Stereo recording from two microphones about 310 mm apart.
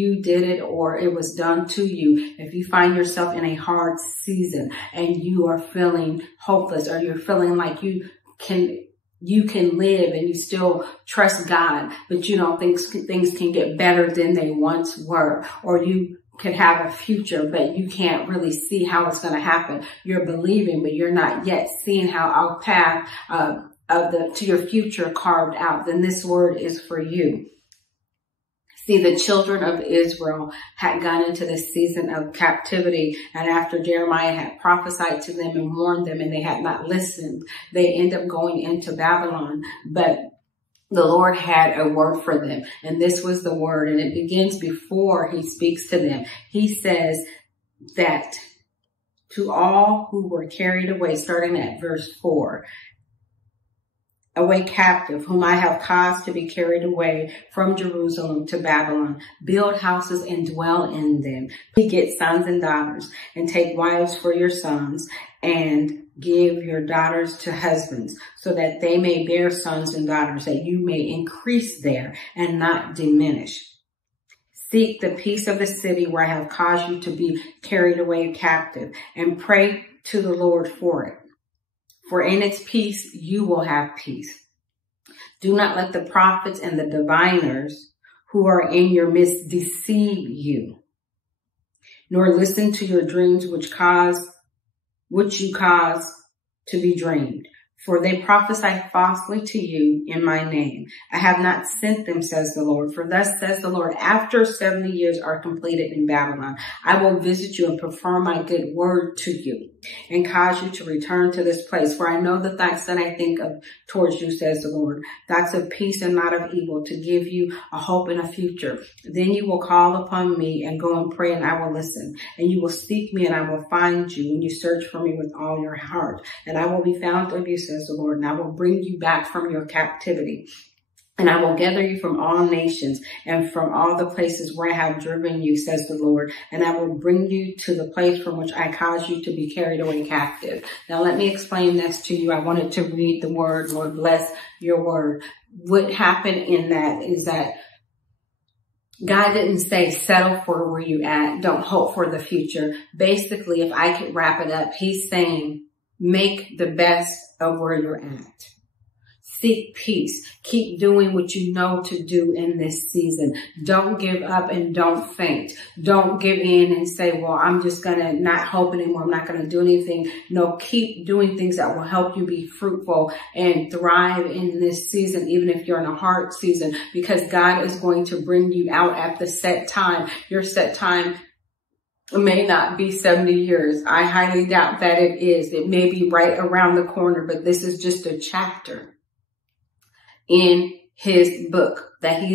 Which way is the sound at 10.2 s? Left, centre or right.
Centre.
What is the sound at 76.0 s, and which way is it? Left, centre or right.
Speech, centre.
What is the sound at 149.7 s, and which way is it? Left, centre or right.
Speech, centre.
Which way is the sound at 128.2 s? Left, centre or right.
Centre.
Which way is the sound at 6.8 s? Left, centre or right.
Centre.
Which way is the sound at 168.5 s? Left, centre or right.
Centre.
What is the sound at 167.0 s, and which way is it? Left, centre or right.
Speech, centre.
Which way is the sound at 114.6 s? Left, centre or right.
Centre.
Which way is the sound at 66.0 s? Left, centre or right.
Centre.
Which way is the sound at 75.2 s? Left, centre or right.
Right.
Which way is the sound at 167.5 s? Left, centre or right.
Centre.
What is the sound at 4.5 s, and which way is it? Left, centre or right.
Speech, centre.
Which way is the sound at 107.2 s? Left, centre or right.
Centre.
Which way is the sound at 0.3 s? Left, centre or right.
Centre.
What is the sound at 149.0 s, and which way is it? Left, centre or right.
Speech, centre.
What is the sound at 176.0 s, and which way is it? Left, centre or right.
Speech, centre.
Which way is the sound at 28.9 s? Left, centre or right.
Centre.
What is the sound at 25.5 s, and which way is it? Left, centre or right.
Speech, centre.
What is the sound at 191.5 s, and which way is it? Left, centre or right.
Speech, centre.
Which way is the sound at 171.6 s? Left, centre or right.
Centre.